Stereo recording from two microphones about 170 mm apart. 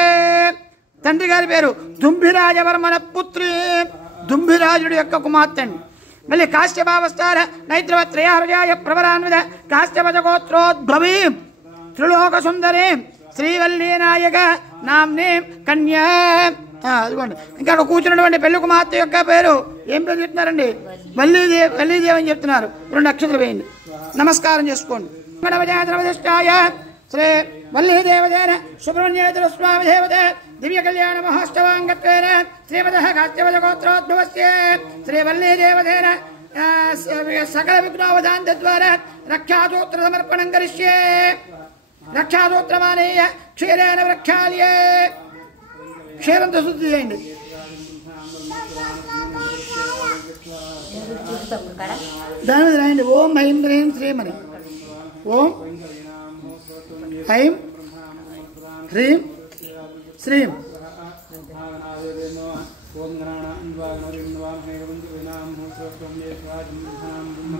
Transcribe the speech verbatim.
తండ్రి గారి పేరు దుంభిరాజవర్మన పుత్రి, దుంభిరాజుడి యొక్క కుమార్తె. మళ్ళీ కాశ్యపావస్థార నైత్రవత్రయాయ ప్రవరాన్విత కాశ్యపజ గోత్రోద్భవి త్రిలోక సుందరి శ్రీవల్లీ నాయక నామ్ని కన్యా. అదిగోండి ఇంకా కూర్చున్నటువంటి పెళ్లి కుమార్తె యొక్క పేరు ఏం పేరు చెప్తున్నారండి? వల్లీదేవి, వల్లీదేవి అని చెప్తున్నారు. రెండు నక్షత్రం వేయండి, నమస్కారం చేసుకోండి. శ్రీ వల్లీదేవదేన సుబ్రహ్మణ్యేతర స్వామి దేవతే దివ్య కళ్యాణ మహోత్సవాంగత్వేన శ్రీమద కాశ్యపజ గోత్రోద్భవస్య శ్రీ వల్లీదేవదేన సకల విఘ్నావధాంత ద్వారా రక్షాసూత్ర సమర్పణం కరిష్యే. రక్షాసూత్రమానేయ క్షీరేణ ప్రక్షాళ్యే. క్షీరంతో శుద్ధి చేయండి. దాని మీద రాయండి ఓం ఐం హ్రీం శ్రీం అని. ఓం ఐం హ్రీం శ్రీం.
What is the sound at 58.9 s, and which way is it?
A man's voice, 60° right (ahead or behind).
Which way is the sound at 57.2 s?
55° right (ahead or behind).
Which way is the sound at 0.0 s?
10° right (ahead or behind).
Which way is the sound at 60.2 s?
60° right (ahead or behind).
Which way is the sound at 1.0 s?
Centre (ahead or behind).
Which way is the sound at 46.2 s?
55° right (ahead or behind).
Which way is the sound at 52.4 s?
55° right (ahead or behind).